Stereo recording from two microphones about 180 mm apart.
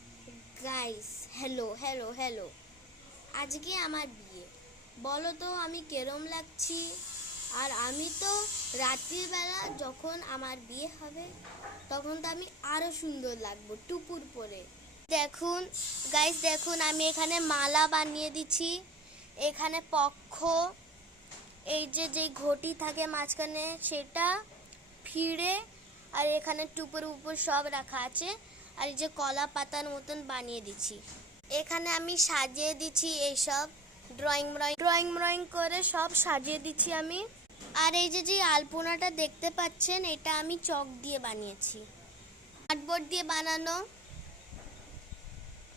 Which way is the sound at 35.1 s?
10° right (ahead or behind).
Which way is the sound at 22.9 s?
10° right (ahead or behind).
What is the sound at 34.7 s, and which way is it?
Child singing, 20° right (ahead or behind).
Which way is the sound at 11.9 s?
20° left (ahead or behind).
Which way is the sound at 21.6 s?
10° right (ahead or behind).